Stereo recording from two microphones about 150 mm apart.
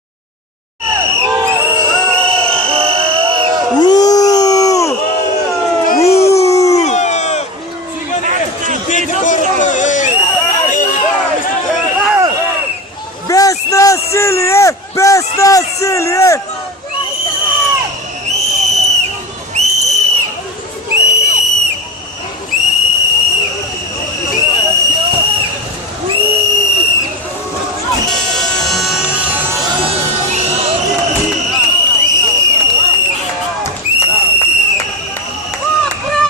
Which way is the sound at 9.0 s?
55° left (ahead or behind).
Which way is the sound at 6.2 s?
45° left (ahead or behind).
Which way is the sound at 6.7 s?
50° left (ahead or behind).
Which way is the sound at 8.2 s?
55° right (ahead or behind).